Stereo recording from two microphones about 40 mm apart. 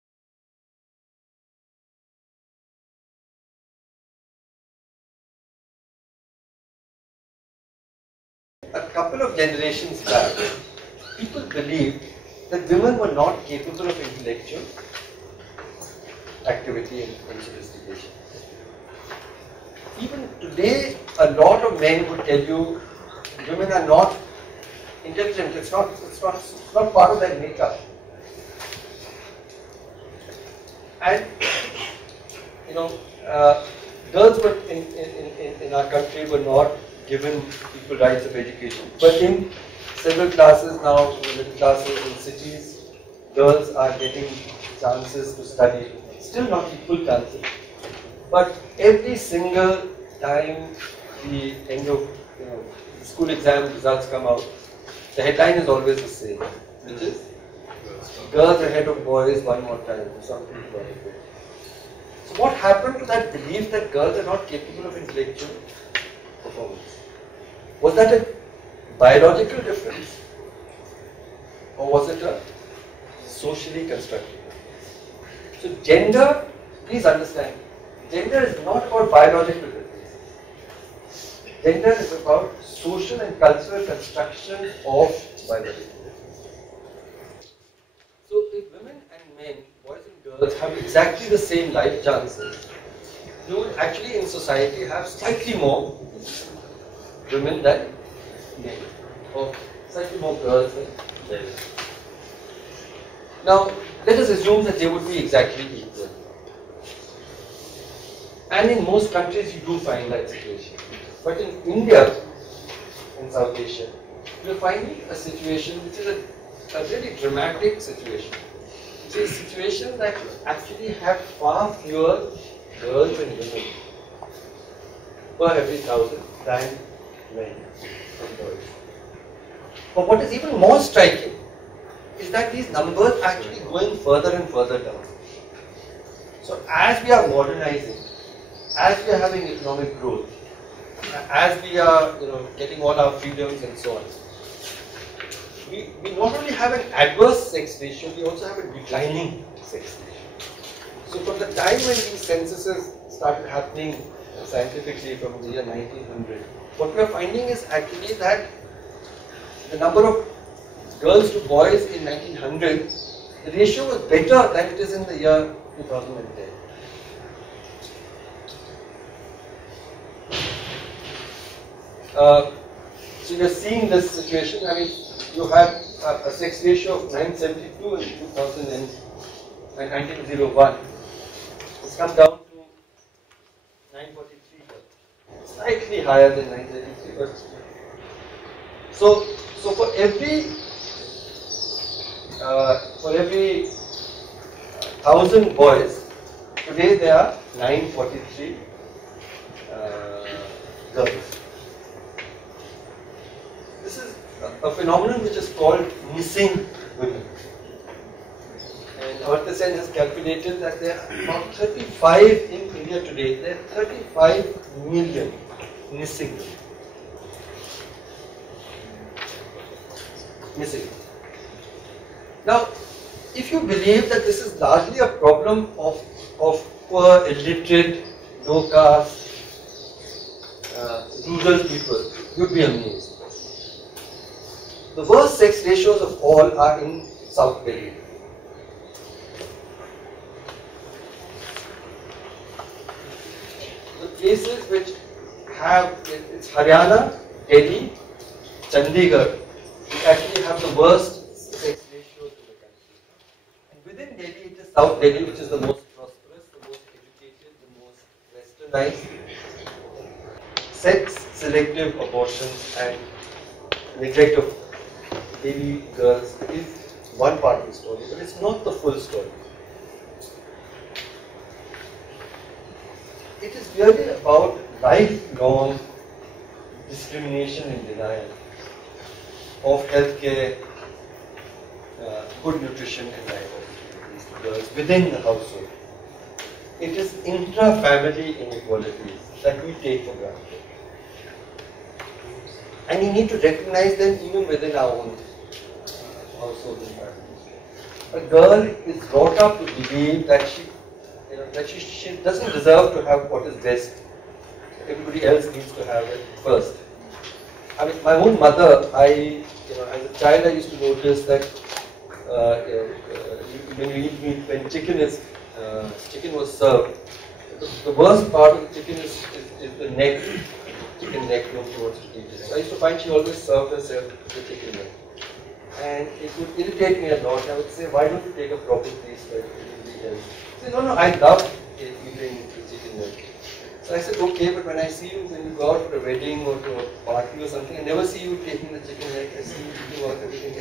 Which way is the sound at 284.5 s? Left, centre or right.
Centre.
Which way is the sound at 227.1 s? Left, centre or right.
Centre.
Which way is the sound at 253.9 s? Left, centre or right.
Centre.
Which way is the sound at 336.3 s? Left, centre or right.
Left.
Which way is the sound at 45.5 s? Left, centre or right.
Centre.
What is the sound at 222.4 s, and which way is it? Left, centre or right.
A man's voice, centre.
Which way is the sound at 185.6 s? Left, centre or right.
Centre.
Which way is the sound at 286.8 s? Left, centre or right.
Centre.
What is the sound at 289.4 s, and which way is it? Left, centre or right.
A woman's voice, centre.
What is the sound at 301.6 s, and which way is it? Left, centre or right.
Speech, centre.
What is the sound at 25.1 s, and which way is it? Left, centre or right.
Speech, centre.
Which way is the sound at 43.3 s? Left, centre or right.
Centre.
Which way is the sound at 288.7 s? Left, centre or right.
Left.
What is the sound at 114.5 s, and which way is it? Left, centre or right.
A man's voice, centre.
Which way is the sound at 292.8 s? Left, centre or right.
Centre.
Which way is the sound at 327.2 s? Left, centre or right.
Left.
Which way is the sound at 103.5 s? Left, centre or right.
Centre.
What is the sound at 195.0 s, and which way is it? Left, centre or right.
A man's voice, centre.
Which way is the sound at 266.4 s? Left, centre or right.
Left.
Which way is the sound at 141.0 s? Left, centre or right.
Centre.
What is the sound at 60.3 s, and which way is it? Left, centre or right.
A man's voice, left.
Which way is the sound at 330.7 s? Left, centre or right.
Centre.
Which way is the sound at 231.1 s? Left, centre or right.
Left.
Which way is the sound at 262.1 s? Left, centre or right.
Left.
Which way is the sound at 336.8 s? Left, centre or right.
Centre.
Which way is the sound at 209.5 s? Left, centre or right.
Centre.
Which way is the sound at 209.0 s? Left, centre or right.
Centre.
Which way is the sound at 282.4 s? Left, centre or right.
Centre.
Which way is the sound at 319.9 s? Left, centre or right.
Centre.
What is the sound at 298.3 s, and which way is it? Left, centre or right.
A man's voice, centre.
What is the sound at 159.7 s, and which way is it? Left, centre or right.
A man's voice, centre.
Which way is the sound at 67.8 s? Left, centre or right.
Centre.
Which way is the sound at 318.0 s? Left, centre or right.
Centre.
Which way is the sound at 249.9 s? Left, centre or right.
Centre.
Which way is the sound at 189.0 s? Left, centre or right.
Left.